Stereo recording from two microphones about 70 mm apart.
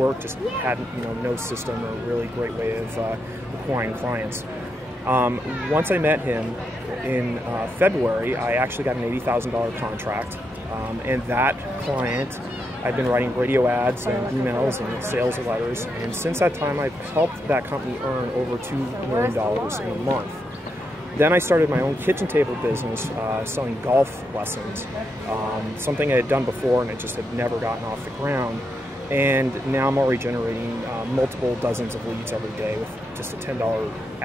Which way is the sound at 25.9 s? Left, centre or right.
Right.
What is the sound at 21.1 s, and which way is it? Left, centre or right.
Speech, right.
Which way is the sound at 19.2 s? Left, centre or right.
Right.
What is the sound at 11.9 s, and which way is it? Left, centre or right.
Speech, right.